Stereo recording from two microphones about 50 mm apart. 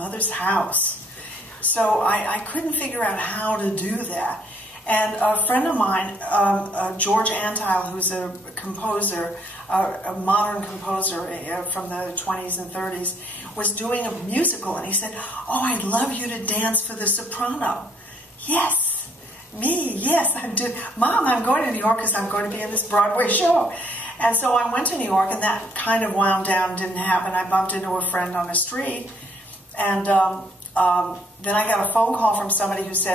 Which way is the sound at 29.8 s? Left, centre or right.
Left.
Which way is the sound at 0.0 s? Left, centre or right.
Left.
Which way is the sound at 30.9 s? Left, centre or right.
Centre.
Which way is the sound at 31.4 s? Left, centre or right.
Left.